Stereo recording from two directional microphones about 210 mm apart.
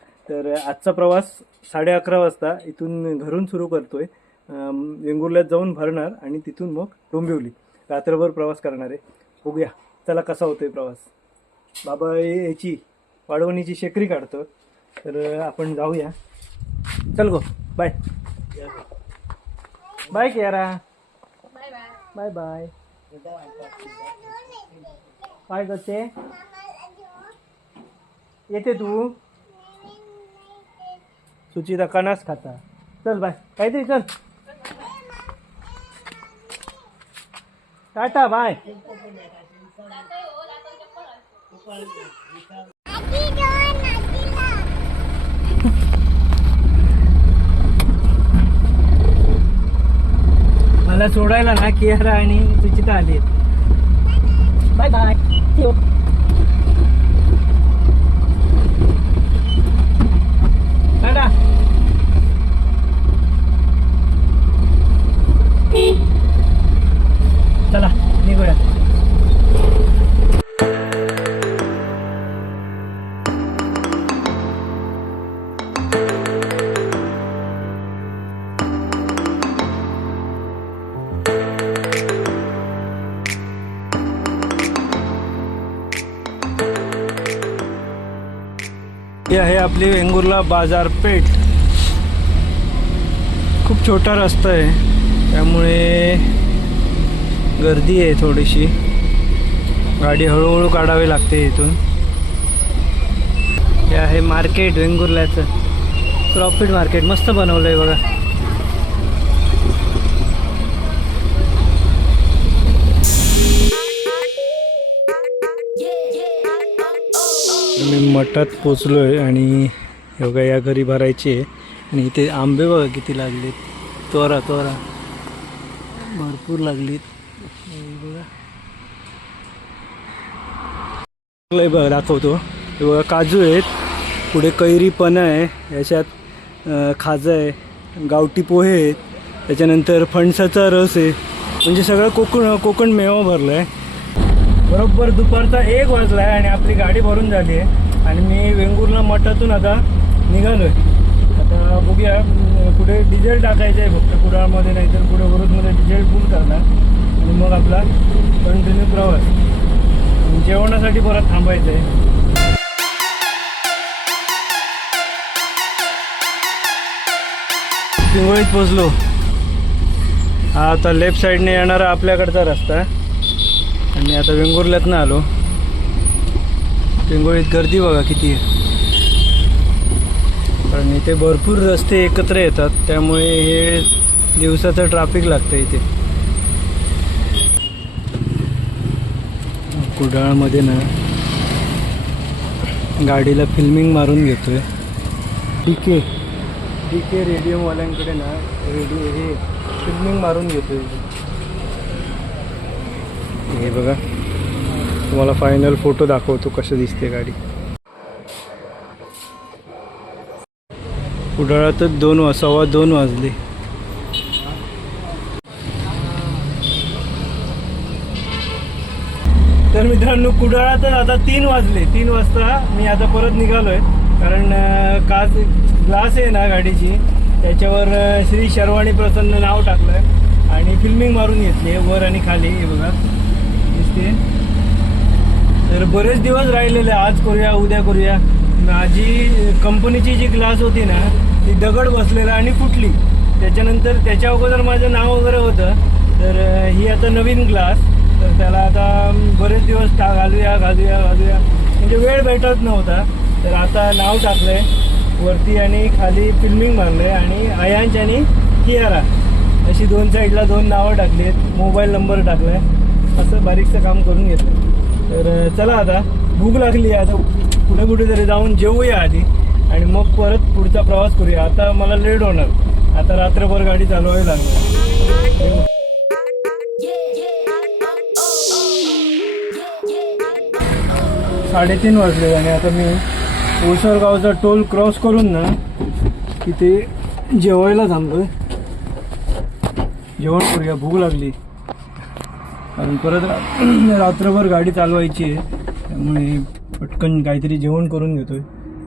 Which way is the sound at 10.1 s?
Centre (ahead or behind).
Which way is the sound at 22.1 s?
5° left (ahead or behind).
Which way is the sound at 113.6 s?
Centre (ahead or behind).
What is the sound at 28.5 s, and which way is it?
Speech, 10° left (ahead or behind).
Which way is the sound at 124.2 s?
10° left (ahead or behind).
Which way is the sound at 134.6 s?
10° left (ahead or behind).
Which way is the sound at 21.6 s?
15° right (ahead or behind).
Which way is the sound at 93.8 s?
10° left (ahead or behind).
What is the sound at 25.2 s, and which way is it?
Speech, 5° left (ahead or behind).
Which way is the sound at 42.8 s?
Centre (ahead or behind).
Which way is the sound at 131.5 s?
25° left (ahead or behind).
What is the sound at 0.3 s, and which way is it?
Speech, centre (ahead or behind).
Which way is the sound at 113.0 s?
15° left (ahead or behind).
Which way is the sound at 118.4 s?
20° left (ahead or behind).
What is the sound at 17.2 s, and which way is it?
Speech, 5° right (ahead or behind).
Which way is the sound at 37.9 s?
5° right (ahead or behind).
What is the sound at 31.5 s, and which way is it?
Speech, centre (ahead or behind).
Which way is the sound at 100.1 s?
15° left (ahead or behind).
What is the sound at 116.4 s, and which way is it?
Music, centre (ahead or behind).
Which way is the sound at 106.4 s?
10° left (ahead or behind).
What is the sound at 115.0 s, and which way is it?
Child singing, centre (ahead or behind).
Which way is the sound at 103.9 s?
5° left (ahead or behind).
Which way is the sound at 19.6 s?
Centre (ahead or behind).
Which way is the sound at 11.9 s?
Centre (ahead or behind).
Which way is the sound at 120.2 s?
5° left (ahead or behind).